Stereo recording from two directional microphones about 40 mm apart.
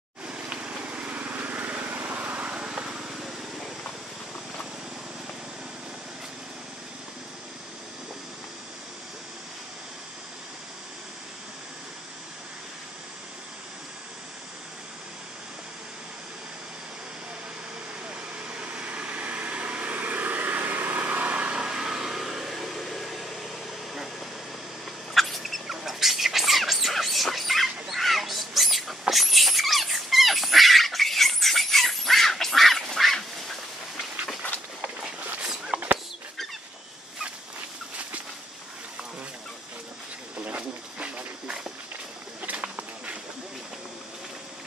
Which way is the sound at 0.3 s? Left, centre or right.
Right.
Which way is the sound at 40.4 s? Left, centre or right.
Right.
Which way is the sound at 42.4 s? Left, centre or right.
Right.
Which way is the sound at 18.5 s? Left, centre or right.
Right.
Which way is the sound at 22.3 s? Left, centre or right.
Centre.